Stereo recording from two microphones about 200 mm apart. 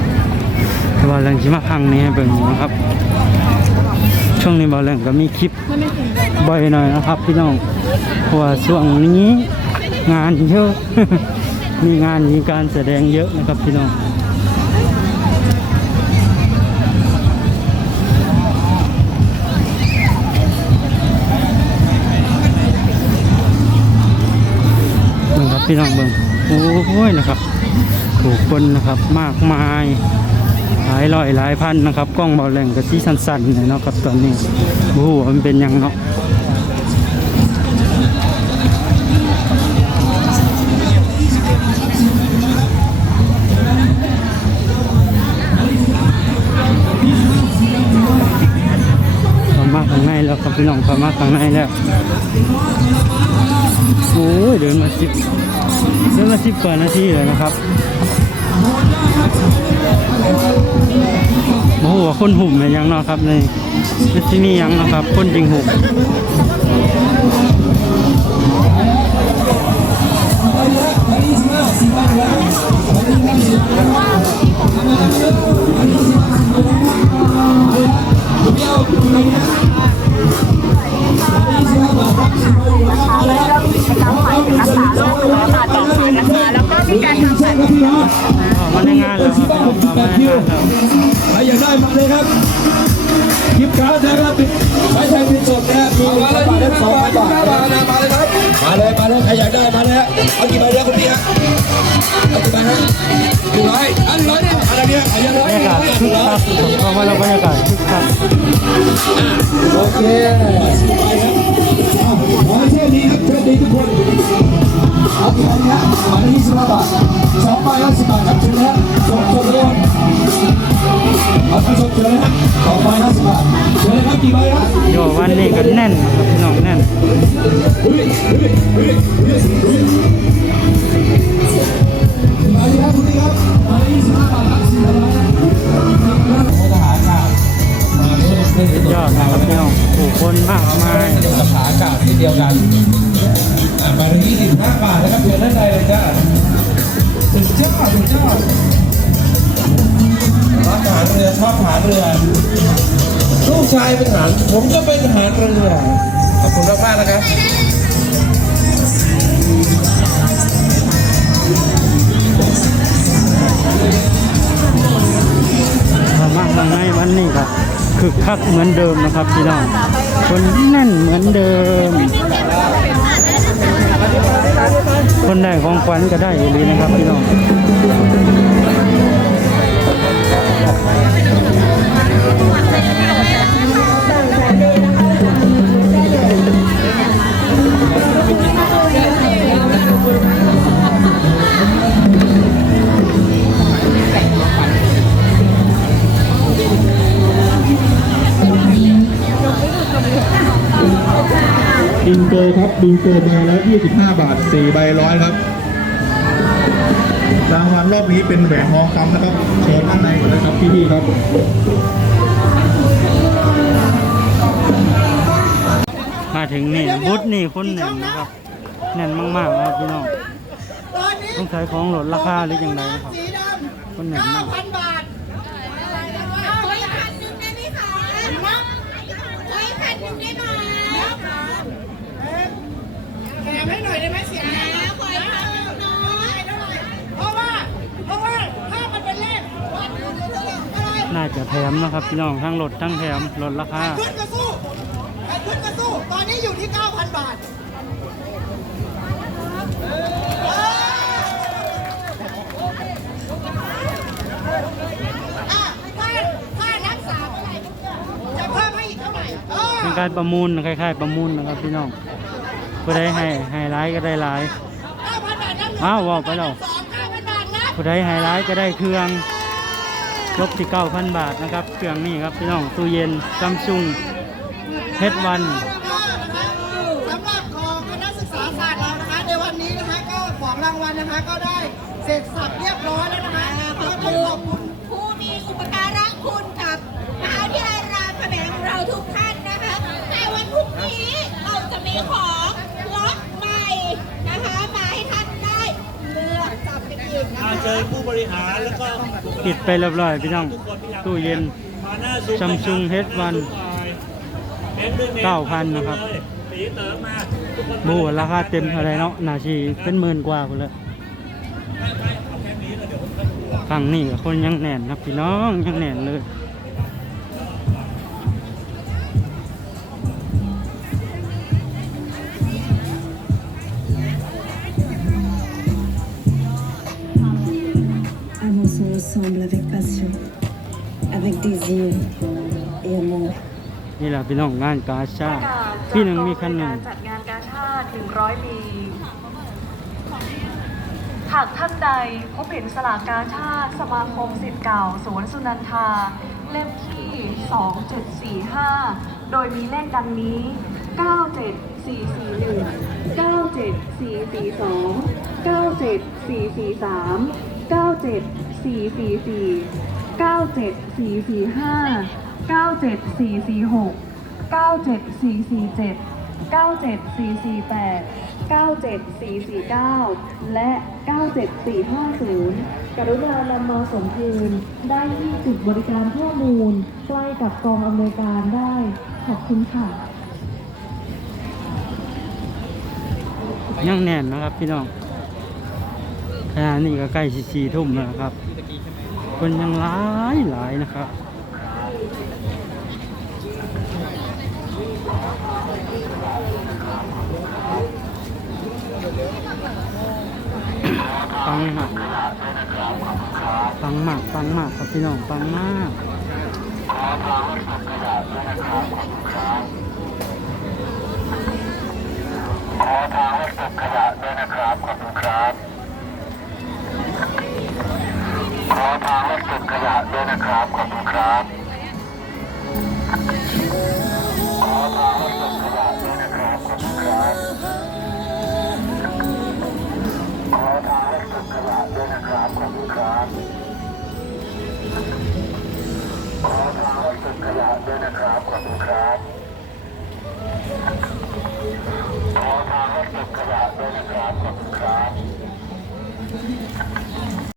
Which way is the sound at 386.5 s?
5° left (ahead or behind).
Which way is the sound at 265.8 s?
5° right (ahead or behind).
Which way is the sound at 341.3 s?
5° right (ahead or behind).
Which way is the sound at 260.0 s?
5° right (ahead or behind).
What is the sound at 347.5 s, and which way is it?
Speech, 25° right (ahead or behind).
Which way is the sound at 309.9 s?
20° left (ahead or behind).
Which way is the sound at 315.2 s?
5° right (ahead or behind).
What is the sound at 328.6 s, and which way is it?
Music, 45° right (ahead or behind).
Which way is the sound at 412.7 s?
5° left (ahead or behind).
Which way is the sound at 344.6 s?
15° right (ahead or behind).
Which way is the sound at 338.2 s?
10° right (ahead or behind).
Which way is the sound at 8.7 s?
10° left (ahead or behind).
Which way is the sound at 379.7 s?
40° left (ahead or behind).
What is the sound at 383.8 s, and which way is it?
Speech, centre (ahead or behind).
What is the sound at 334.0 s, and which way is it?
Speech, centre (ahead or behind).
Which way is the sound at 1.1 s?
Centre (ahead or behind).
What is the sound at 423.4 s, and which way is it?
Music, 45° left (ahead or behind).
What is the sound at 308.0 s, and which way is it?
A man's voice, 5° left (ahead or behind).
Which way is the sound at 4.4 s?
10° left (ahead or behind).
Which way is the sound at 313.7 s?
Centre (ahead or behind).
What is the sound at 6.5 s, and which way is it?
Speech, 10° left (ahead or behind).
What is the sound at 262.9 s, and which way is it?
Speech, centre (ahead or behind).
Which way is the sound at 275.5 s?
10° left (ahead or behind).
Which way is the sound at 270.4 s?
10° right (ahead or behind).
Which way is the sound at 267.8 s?
5° right (ahead or behind).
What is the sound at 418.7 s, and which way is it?
Speech, centre (ahead or behind).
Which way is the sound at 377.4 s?
35° left (ahead or behind).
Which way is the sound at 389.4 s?
Centre (ahead or behind).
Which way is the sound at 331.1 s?
25° right (ahead or behind).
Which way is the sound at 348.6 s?
15° right (ahead or behind).